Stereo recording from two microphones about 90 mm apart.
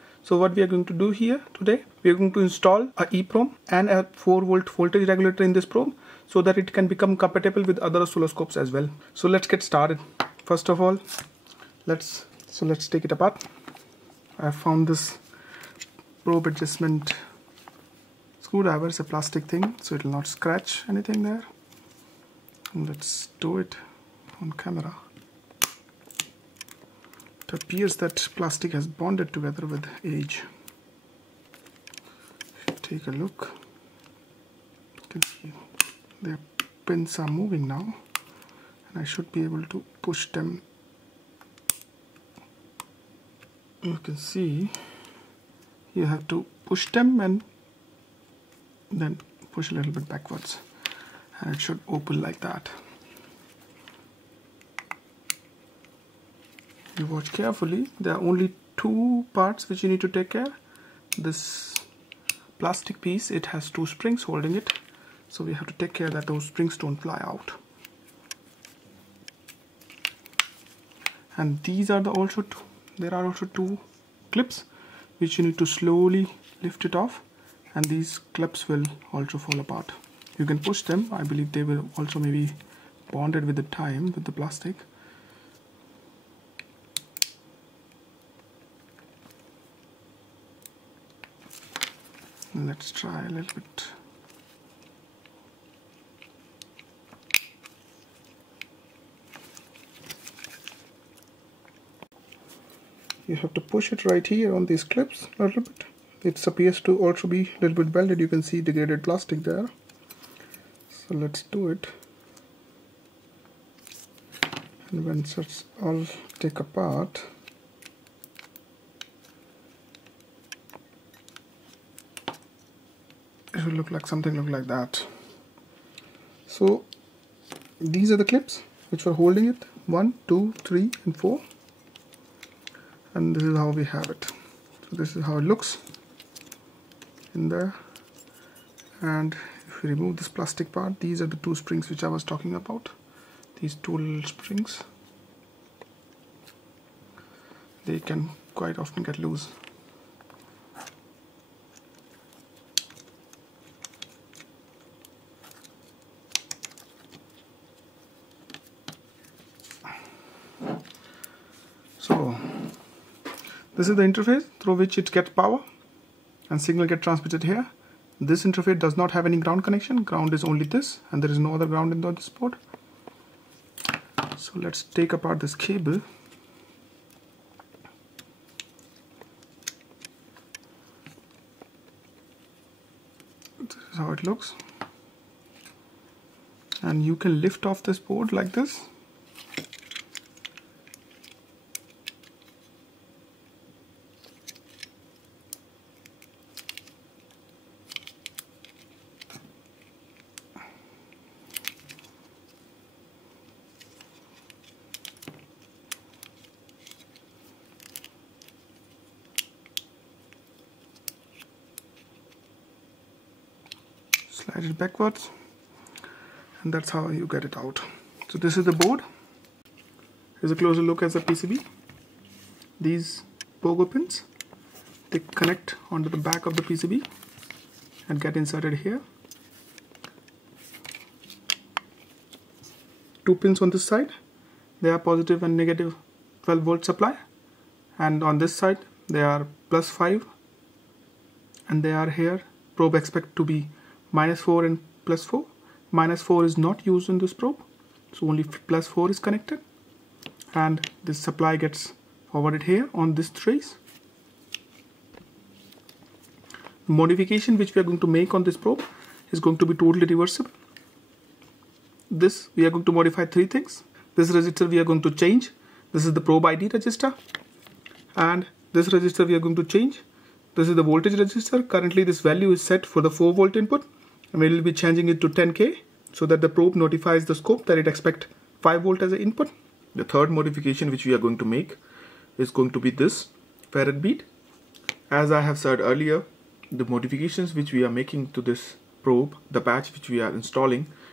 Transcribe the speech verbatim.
So what we are going to do here today, we are going to install a EEPROM and a four volt voltage regulator in this probe so that it can become compatible with other oscilloscopes as well. So let's get started. First of all, let's so let's take it apart. I found this probe adjustment screwdriver. It's a plastic thing, so it will not scratch anything there. And let's do it on camera. It appears that plastic has bonded together with age. If you take a look, you can see the pins are moving now, and I should be able to push them. You can see you have to push them and then push a little bit backwards, and it should open like that. You watch carefully, there are only two parts which you need to take care. This plastic piece, it has two springs holding it, so we have to take care that those springs don't fly out. And these are the also two, there are also two clips which you need to slowly lift it off, and these clips will also fall apart. You can push them. I believe they will also maybe bonded with the time with the plastic. Let's try a little bit. You have to push it right here on these clips a little bit. It appears to also be a little bit welded. You can see degraded plastic there. So let's do it. And when it's all take apart, it will look like something look like that. So these are the clips which were holding it. One, two, three, and four. And this is how we have it. So this is how it looks in there. And if we remove this plastic part, these are the two springs which I was talking about. These two little springs, they can quite often get loose. So this is the interface through which it gets power and signal get transmitted here. This interface does not have any ground connection. Ground is only this, and there is no other ground in this board. So let's take apart this cable. This is how it looks. And you can lift off this board like this. Slide it backwards, and that's how you get it out. So this is the board. Here's a closer look at the P C B. These pogo pins, they connect onto the back of the P C B and get inserted here. Two pins on this side, they are positive and negative twelve volt supply, and on this side they are plus five, and they are here. Probe expect to be minus four and plus four. Minus four is not used in this probe, so only plus four is connected, and this supply gets forwarded here on this trace. The modification which we are going to make on this probe is going to be totally reversible. This we are going to modify three things. This resistor we are going to change. This is the probe I D resistor, and this resistor we are going to change. This is the voltage resistor. Currently this value is set for the four volt input, and we will be changing it to ten K so that the probe notifies the scope that it expects five volt as an input. The third modification which we are going to make is going to be this farad bead. As I have said earlier, the modifications which we are making to this probe, the patch which we are installing,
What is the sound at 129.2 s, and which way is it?
Speech, 15° right (ahead or behind).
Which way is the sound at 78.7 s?
50° right (ahead or behind).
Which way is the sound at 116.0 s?
10° right (ahead or behind).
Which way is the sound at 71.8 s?
45° right (ahead or behind).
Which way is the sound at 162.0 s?
5° right (ahead or behind).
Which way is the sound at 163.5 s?
35° right (ahead or behind).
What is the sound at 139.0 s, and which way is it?
Speech, 15° right (ahead or behind).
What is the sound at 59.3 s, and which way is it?
Speech, 40° right (ahead or behind).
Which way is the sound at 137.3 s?
15° right (ahead or behind).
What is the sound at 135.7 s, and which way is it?
Biting, 5° right (ahead or behind).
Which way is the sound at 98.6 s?
Centre (ahead or behind).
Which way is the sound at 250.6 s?
5° right (ahead or behind).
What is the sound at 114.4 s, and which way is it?
Dishes, 5° right (ahead or behind).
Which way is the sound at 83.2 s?
45° right (ahead or behind).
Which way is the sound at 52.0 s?
35° right (ahead or behind).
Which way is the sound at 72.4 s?
25° right (ahead or behind).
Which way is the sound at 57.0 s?
45° right (ahead or behind).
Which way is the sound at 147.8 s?
10° right (ahead or behind).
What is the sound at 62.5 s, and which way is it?
Speech, 20° right (ahead or behind).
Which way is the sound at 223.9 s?
Centre (ahead or behind).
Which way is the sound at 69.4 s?
Centre (ahead or behind).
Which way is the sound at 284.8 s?
5° right (ahead or behind).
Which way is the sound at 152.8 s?
Centre (ahead or behind).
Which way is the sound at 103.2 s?
25° right (ahead or behind).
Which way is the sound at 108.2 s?
10° right (ahead or behind).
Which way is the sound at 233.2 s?
10° right (ahead or behind).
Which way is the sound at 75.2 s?
45° right (ahead or behind).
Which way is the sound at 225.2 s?
15° right (ahead or behind).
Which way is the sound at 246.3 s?
5° right (ahead or behind).